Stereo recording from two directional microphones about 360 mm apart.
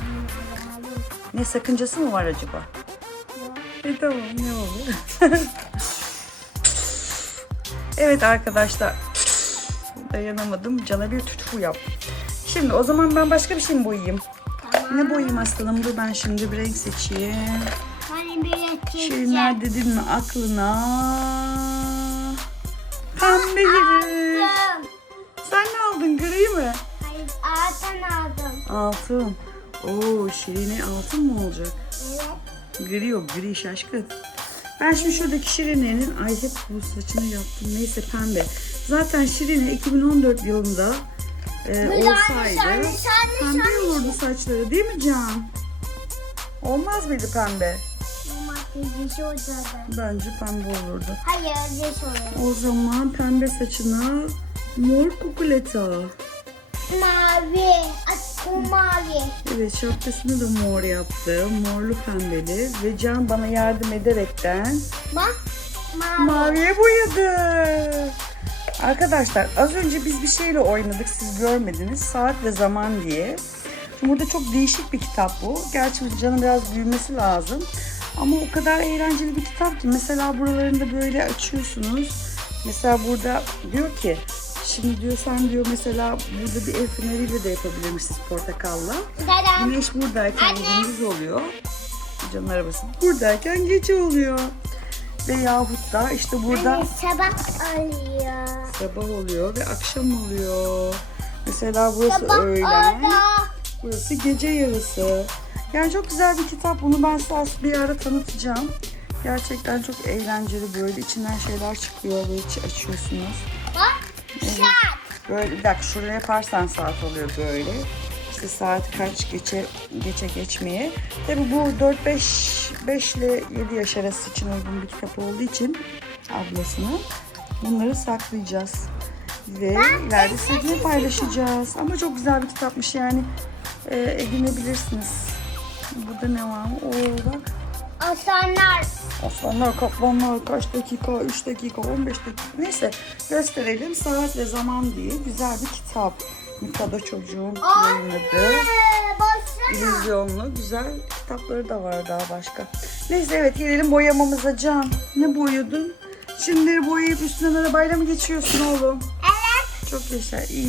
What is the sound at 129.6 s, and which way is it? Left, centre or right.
Speech, centre.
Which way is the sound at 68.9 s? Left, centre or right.
Centre.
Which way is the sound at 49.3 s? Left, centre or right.
Centre.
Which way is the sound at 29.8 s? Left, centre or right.
Centre.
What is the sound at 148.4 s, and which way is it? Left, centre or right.
Baby cry, centre.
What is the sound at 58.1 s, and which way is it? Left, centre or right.
Music, centre.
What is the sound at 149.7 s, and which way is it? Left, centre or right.
Speech, centre.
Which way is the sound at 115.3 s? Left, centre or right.
Centre.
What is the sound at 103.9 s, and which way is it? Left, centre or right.
Speech, centre.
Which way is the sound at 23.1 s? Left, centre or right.
Centre.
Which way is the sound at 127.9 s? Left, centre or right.
Centre.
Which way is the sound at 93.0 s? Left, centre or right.
Centre.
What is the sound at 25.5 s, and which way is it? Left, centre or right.
Music, centre.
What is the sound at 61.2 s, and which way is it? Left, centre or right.
Music, centre.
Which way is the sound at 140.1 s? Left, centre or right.
Centre.